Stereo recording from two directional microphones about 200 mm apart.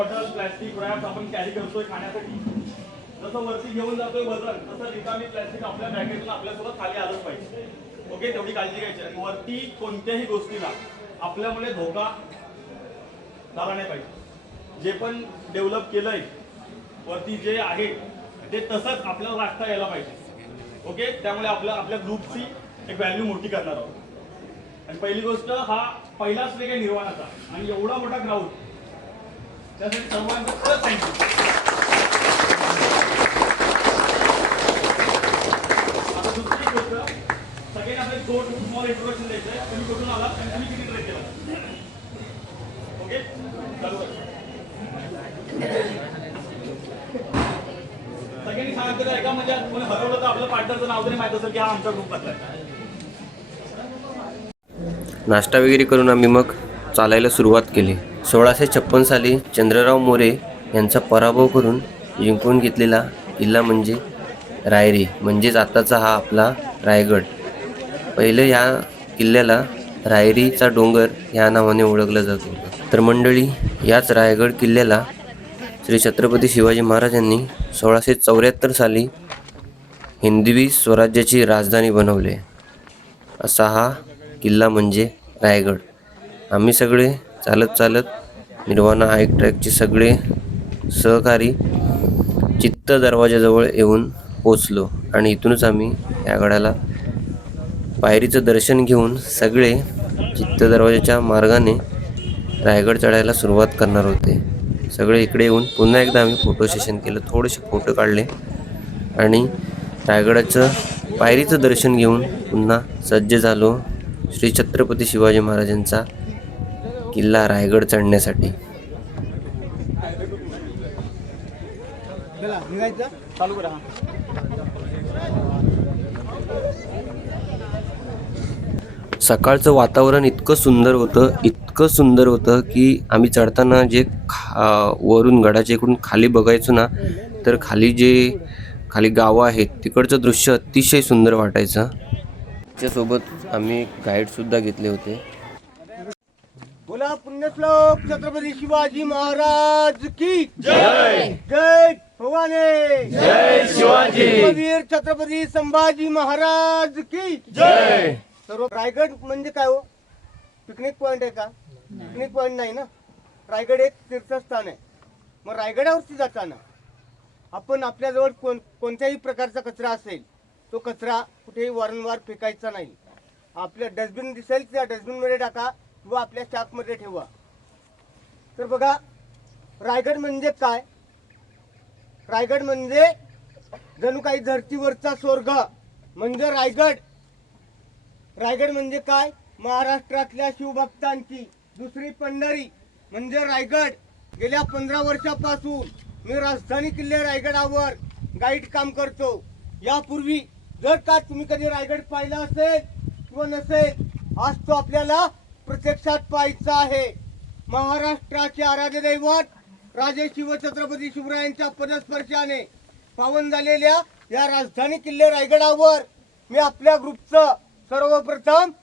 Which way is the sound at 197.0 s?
50° left (ahead or behind).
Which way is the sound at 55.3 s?
Centre (ahead or behind).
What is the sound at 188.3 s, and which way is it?
A man's voice, 35° left (ahead or behind).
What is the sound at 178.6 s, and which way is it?
A man's voice, 15° left (ahead or behind).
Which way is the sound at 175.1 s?
15° left (ahead or behind).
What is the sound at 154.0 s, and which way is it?
Speech, 5° left (ahead or behind).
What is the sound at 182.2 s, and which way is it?
A man's voice, 15° left (ahead or behind).